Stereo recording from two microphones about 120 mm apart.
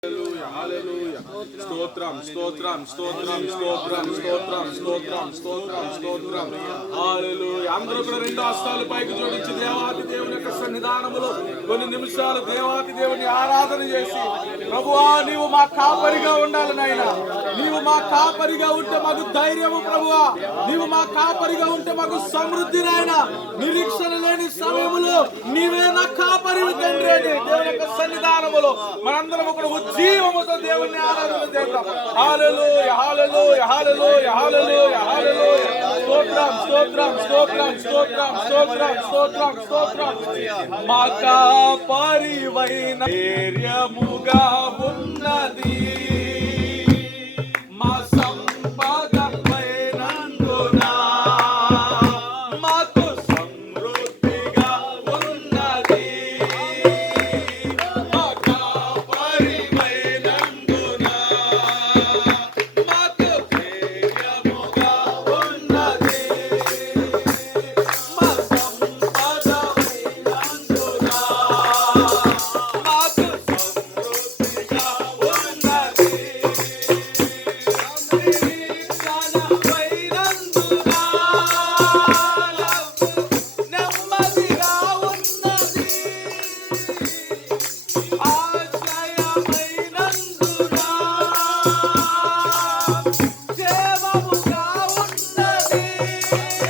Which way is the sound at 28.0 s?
15° left (ahead or behind).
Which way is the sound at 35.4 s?
5° right (ahead or behind).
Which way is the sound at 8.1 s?
15° left (ahead or behind).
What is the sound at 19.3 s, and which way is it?
Speech, 35° left (ahead or behind).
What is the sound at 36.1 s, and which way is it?
A man's voice, 15° left (ahead or behind).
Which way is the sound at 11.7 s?
25° left (ahead or behind).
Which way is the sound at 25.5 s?
20° left (ahead or behind).